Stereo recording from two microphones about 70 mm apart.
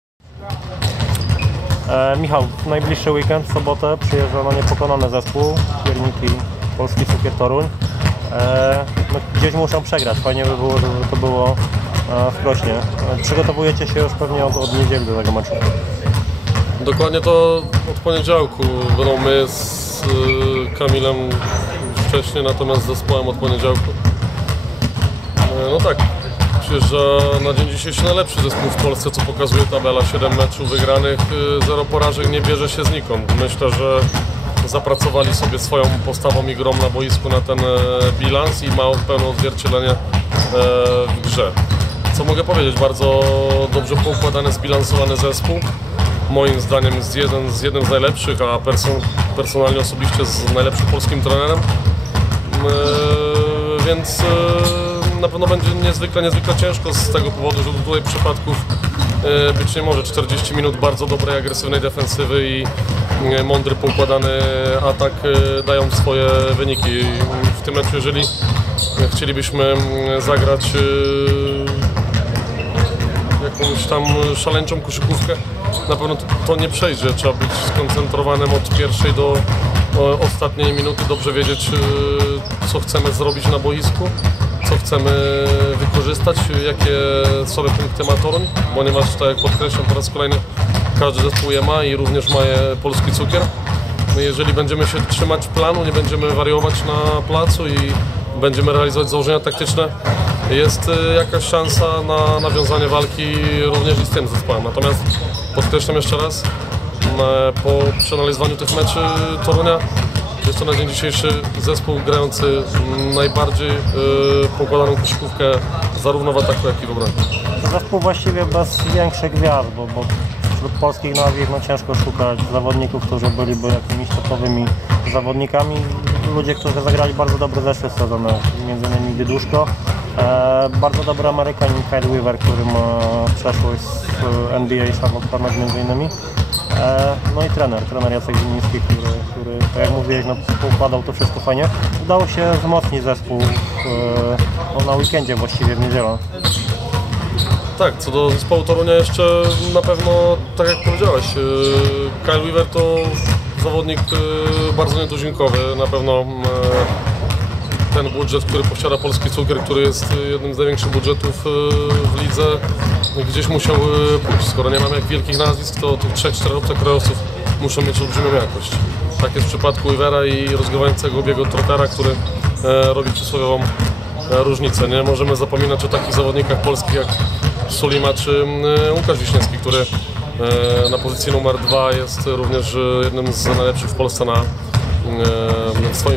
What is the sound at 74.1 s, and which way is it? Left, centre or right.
Speech, centre.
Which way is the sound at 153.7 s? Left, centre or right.
Centre.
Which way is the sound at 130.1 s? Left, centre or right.
Right.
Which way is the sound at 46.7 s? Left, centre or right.
Centre.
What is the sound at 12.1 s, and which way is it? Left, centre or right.
Speech, right.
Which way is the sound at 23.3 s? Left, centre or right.
Centre.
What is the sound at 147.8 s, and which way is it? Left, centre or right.
Speech, centre.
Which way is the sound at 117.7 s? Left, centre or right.
Right.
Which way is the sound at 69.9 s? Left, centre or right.
Centre.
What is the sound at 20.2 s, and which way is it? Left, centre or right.
Music, centre.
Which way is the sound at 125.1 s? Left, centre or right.
Right.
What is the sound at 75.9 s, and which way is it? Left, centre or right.
Speech, centre.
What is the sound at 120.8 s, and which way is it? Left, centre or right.
Speech, right.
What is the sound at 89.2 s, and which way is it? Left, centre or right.
Speech, centre.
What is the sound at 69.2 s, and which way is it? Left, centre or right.
Speech, centre.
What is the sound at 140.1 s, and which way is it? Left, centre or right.
Speech, right.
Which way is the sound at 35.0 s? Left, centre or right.
Centre.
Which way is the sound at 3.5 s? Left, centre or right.
Right.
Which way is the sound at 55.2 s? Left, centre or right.
Centre.